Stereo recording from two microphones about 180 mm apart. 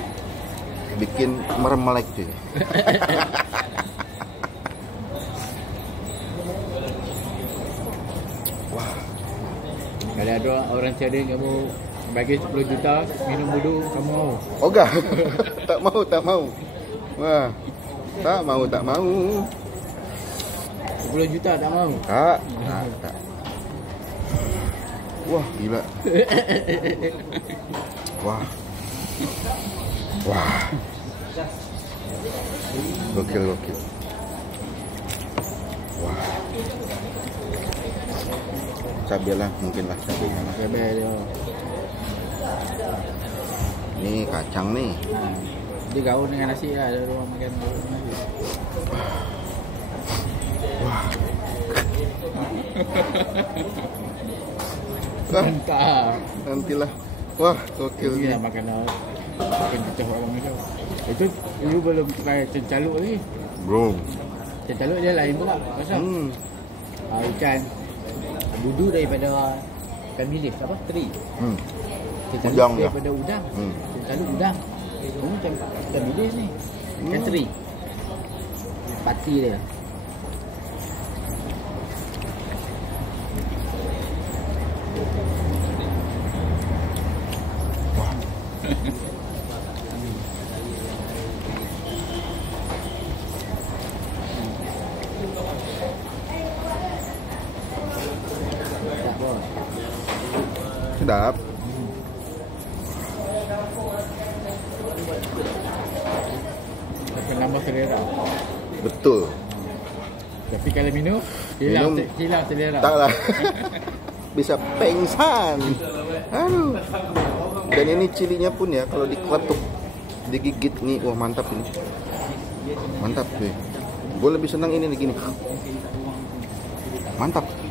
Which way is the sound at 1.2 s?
5° left (ahead or behind).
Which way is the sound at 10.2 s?
55° right (ahead or behind).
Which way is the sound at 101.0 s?
10° right (ahead or behind).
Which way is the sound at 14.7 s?
5° left (ahead or behind).